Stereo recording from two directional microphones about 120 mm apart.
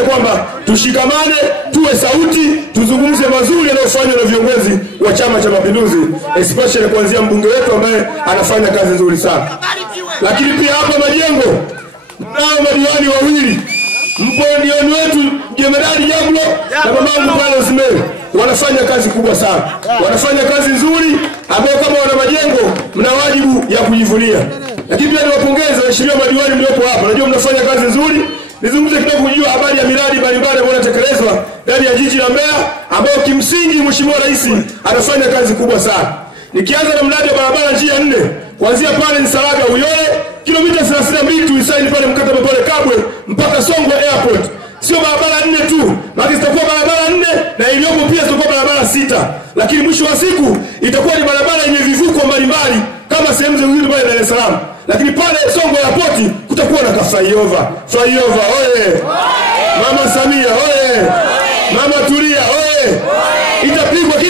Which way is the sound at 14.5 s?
40° right (ahead or behind).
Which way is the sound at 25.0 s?
40° right (ahead or behind).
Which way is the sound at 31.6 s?
45° right (ahead or behind).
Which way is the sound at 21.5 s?
40° right (ahead or behind).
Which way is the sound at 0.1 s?
40° right (ahead or behind).